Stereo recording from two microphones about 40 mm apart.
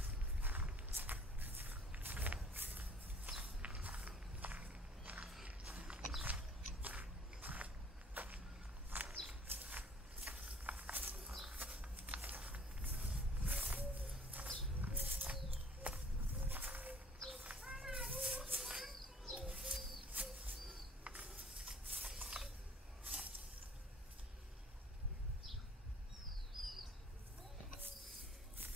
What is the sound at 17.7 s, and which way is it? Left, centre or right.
Children playing, centre.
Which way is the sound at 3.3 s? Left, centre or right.
Right.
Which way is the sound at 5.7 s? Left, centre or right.
Right.